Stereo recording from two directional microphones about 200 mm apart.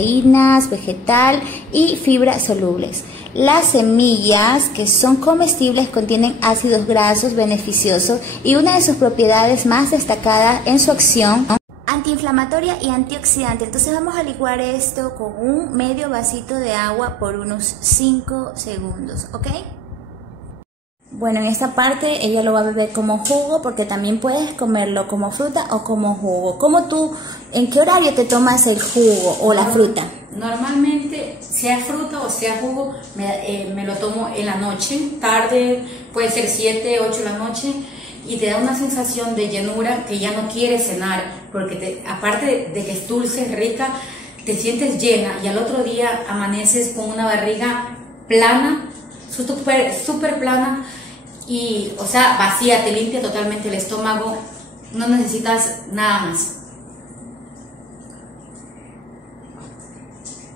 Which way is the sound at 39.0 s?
Centre (ahead or behind).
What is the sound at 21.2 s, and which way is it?
A woman's voice, 15° right (ahead or behind).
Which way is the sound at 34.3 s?
Centre (ahead or behind).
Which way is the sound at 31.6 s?
Centre (ahead or behind).